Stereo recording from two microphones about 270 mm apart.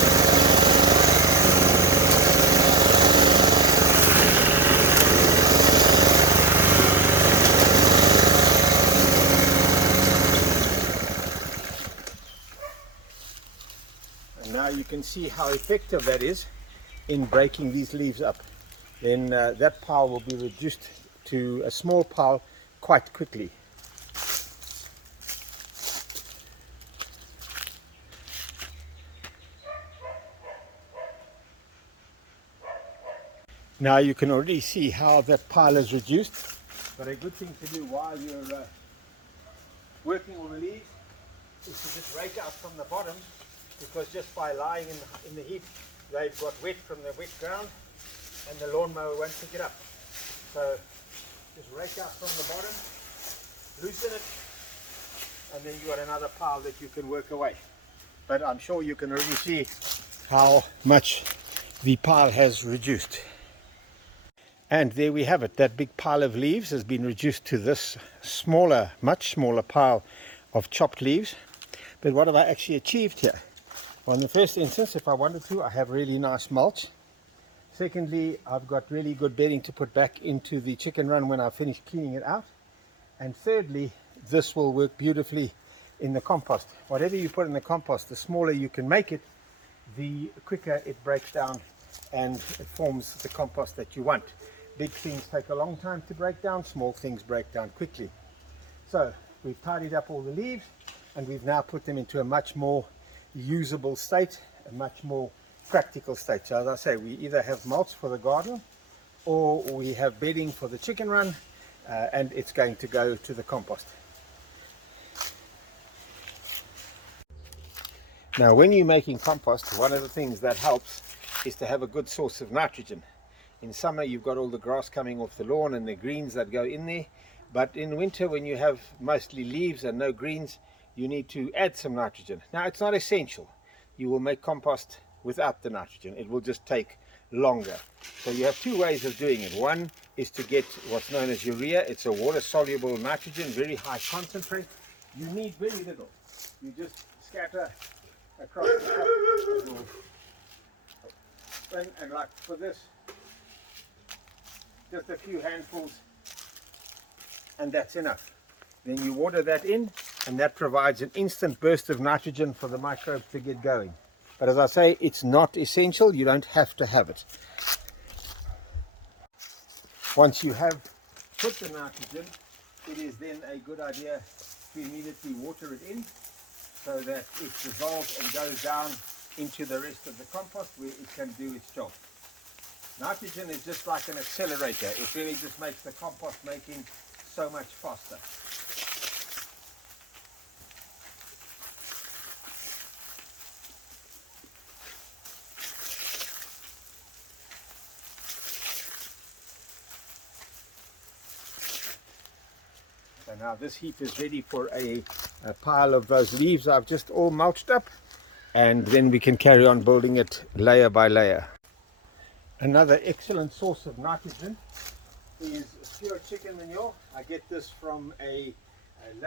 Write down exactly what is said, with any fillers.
Now you can see how effective that is in breaking these leaves up. Then uh, that pile will be reduced to a small pile quite quickly. Now you can already see how that pile is reduced, but a good thing to do while you're uh, working on the leaves is to just rake out from the bottom, because just by lying in the, in the heap they've got wet from the wet ground and the lawnmower won't pick it up. So just rake out from the bottom, loosen it, and then you've got another pile that you can work away. But I'm sure you can already see how much the pile has reduced. And there we have it. That big pile of leaves has been reduced to this smaller, much smaller pile of chopped leaves. But what have I actually achieved here? Well, in the first instance, if I wanted to, I have really nice mulch. Secondly, I've got really good bedding to put back into the chicken run when I finish cleaning it out. And thirdly, this will work beautifully in the compost. Whatever you put in the compost, the smaller you can make it, the quicker it breaks down and it forms the compost that you want. Big things take a long time to break down, small things break down quickly. So we've tidied up all the leaves and we've now put them into a much more usable state, a much more practical state. So as I say, we either have mulch for the garden or we have bedding for the chicken run, uh, and it's going to go to the compost. Now when you're making compost, one of the things that helps is to have a good source of nitrogen. In summer you've got all the grass coming off the lawn and the greens that go in there, but in winter when you have mostly leaves and no greens, you need to add some nitrogen. Now it's not essential. You will make compost without the nitrogen. It will just take longer. So you have two ways of doing it. One is to get what's known as urea. It's a water soluble nitrogen, very high concentrate. You need very little. You just scatter across the top. And, and like for this, just a few handfuls, and that's enough. Then you water that in, and that provides an instant burst of nitrogen for the microbes to get going. But as I say, it's not essential. You don't have to have it. Once you have put the nitrogen, it is then a good idea to immediately water it in so that it dissolves and goes down into the rest of the compost where it can do its job. Nitrogen is just like an accelerator. It really just makes the compost making so much faster. So now this heap is ready for a, a pile of those leaves I've just all mulched up, and then we can carry on building it layer by layer. Another excellent source of nitrogen is pure chicken manure. I get this from a, a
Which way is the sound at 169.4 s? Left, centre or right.
Centre.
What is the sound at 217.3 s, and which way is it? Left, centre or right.
Speech, centre.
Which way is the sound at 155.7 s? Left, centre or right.
Centre.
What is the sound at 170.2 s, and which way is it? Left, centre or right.
Speech, centre.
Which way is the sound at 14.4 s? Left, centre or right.
Centre.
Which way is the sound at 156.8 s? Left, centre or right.
Centre.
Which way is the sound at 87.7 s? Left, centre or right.
Centre.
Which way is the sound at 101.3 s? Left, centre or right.
Centre.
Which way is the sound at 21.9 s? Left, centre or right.
Centre.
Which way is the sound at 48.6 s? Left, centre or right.
Centre.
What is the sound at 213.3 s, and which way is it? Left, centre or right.
Speech, centre.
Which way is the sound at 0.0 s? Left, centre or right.
Centre.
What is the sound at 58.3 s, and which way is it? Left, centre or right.
Speech, centre.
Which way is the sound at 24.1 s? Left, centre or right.
Centre.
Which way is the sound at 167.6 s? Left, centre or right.
Centre.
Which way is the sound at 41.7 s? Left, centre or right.
Centre.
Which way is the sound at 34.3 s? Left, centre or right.
Right.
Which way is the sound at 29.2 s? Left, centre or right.
Centre.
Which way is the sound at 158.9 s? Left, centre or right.
Centre.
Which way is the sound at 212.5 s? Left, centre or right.
Right.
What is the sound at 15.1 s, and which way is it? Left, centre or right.
Speech, centre.